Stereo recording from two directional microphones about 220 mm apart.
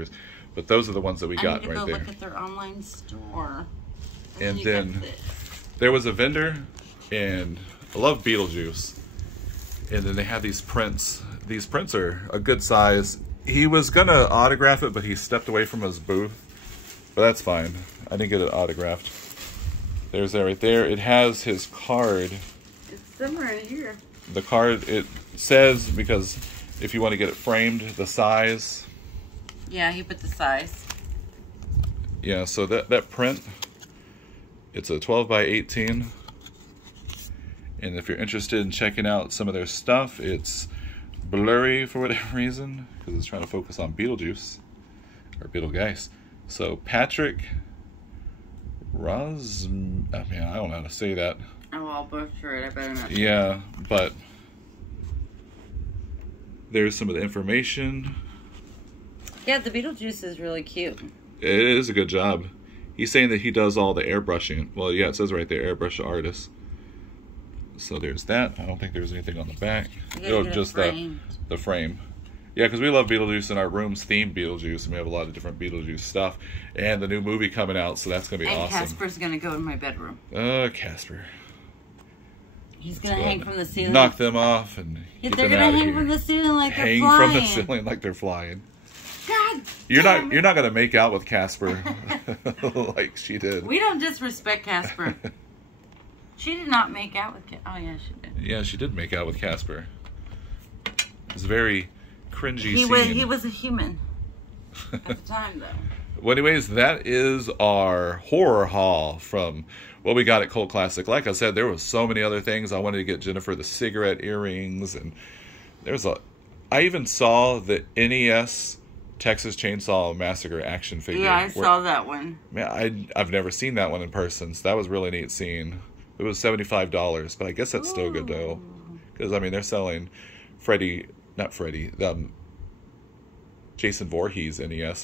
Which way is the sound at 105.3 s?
15° left (ahead or behind).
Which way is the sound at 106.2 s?
5° left (ahead or behind).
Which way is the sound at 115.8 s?
10° left (ahead or behind).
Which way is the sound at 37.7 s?
5° left (ahead or behind).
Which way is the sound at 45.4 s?
5° left (ahead or behind).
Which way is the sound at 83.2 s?
30° left (ahead or behind).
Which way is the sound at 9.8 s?
5° left (ahead or behind).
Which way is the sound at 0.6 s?
10° right (ahead or behind).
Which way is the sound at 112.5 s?
5° left (ahead or behind).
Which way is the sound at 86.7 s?
10° right (ahead or behind).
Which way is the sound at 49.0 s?
5° left (ahead or behind).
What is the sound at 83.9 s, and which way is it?
Speech, 10° right (ahead or behind).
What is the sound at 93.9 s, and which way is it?
A woman's voice, 5° left (ahead or behind).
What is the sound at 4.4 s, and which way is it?
Speech, 10° right (ahead or behind).